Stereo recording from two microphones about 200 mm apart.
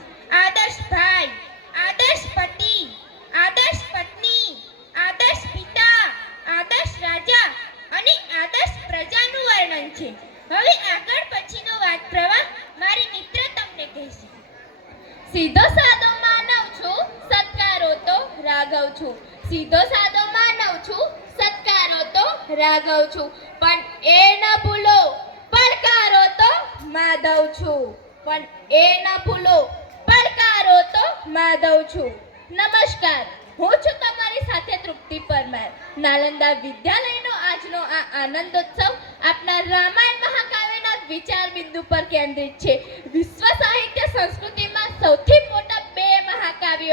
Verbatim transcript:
આદર્શ ભાઈ, આદર્શ પતિ, આદર્શ પત્ની, આદર્શ પિતા, આદર્શ રાજા અને આદર્શ પ્રજાનું વર્ણન છે. હવે આગળ પછીનો વાત પ્રવાહ મારી મિત્ર તમને કહેશે. સીધો સાદો માનવ છું, સત્કારો તો રાઘવ છું. સીધો સાદો માનવ છું, સત્કારો તો રાઘવ છું. પણ એ ન ભૂલો પડકારો તો માધવ છું. પણ એ ન ભૂલો પડકારો તો માધવ છું. નમસ્કાર, હું છું તમારી સાથે તૃપ્તિ પરમાર. નાલંદા વિદ્યાલયનો આજનો આ આનંદોત્સવ આપના રામાયણ મહાકાવ્યના વિચાર બિંદુ પર કેન્દ્રિત છે. વિશ્વ સાહિત્ય સંસ્કૃતિમાં સૌથી મોટા બે મહાકાવ્યો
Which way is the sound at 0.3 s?
55° left (ahead or behind).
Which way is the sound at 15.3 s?
55° left (ahead or behind).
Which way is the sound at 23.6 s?
55° left (ahead or behind).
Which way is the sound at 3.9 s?
55° left (ahead or behind).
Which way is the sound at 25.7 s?
50° left (ahead or behind).